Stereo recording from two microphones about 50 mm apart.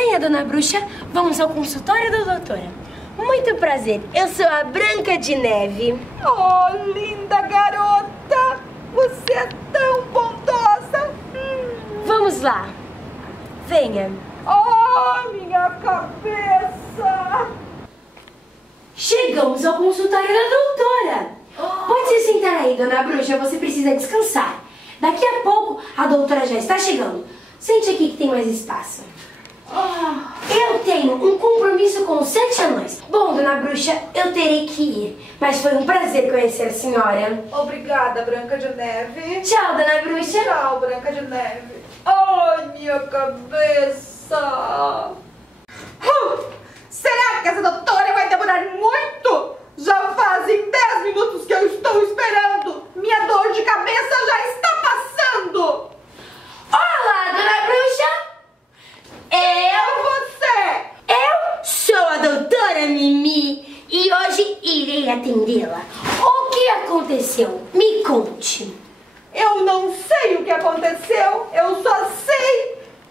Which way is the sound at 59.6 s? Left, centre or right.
Centre.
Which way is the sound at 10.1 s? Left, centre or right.
Centre.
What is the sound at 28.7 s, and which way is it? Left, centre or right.
A woman's voice, centre.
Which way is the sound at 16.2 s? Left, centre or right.
Left.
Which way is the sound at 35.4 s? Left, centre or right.
Centre.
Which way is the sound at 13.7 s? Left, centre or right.
Centre.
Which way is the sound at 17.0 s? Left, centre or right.
Left.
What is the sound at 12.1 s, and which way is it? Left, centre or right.
Music, centre.